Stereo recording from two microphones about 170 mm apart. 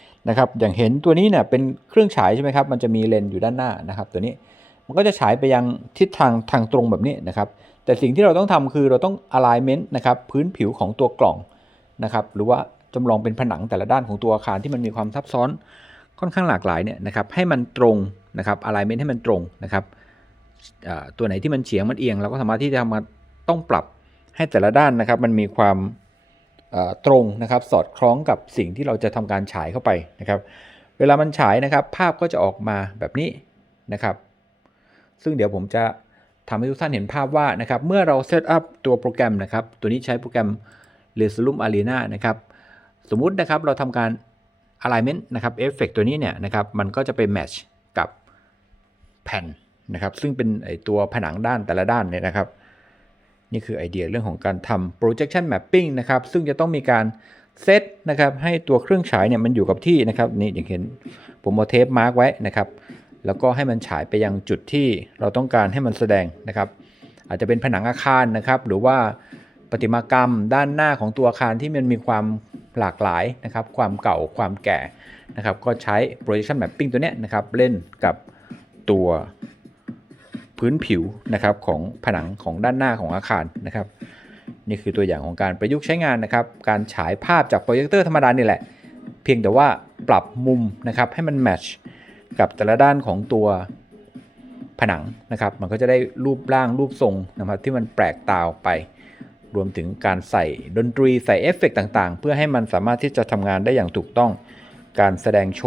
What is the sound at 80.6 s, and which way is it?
Speech, centre (ahead or behind).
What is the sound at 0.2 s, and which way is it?
Speech, 5° right (ahead or behind).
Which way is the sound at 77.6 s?
15° left (ahead or behind).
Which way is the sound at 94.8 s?
Centre (ahead or behind).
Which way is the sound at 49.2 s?
5° right (ahead or behind).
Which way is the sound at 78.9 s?
Centre (ahead or behind).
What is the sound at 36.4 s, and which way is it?
Speech, 5° left (ahead or behind).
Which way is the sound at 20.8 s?
Centre (ahead or behind).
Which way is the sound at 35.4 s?
20° left (ahead or behind).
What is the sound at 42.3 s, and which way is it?
Speech, 5° right (ahead or behind).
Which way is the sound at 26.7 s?
20° right (ahead or behind).